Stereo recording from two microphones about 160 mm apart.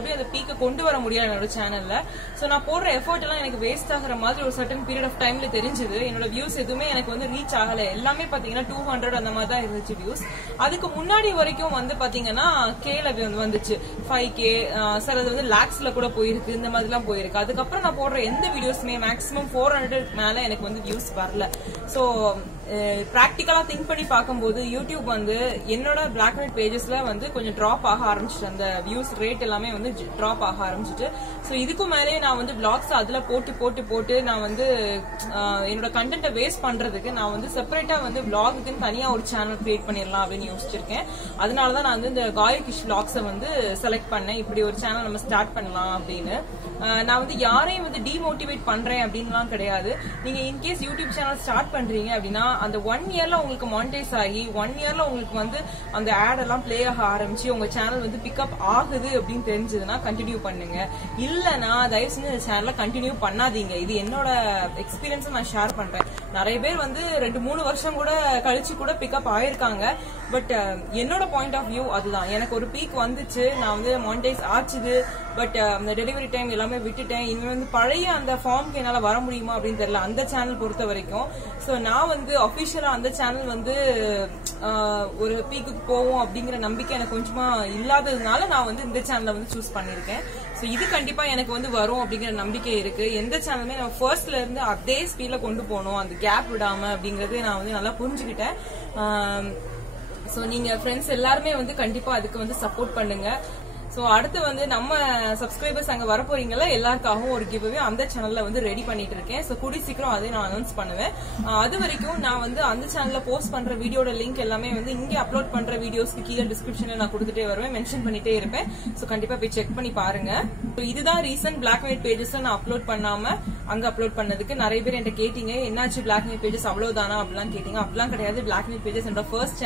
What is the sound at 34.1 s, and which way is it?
Speech, 35° left (ahead or behind).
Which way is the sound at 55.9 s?
30° left (ahead or behind).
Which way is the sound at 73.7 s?
35° left (ahead or behind).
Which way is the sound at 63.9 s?
40° left (ahead or behind).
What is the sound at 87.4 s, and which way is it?
A woman's voice, 35° left (ahead or behind).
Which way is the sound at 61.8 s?
35° left (ahead or behind).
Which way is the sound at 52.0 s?
30° left (ahead or behind).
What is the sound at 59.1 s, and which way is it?
A woman's voice, 30° left (ahead or behind).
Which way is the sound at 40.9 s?
35° left (ahead or behind).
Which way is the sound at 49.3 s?
35° left (ahead or behind).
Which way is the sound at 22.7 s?
40° left (ahead or behind).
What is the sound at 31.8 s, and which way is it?
Speech, 35° left (ahead or behind).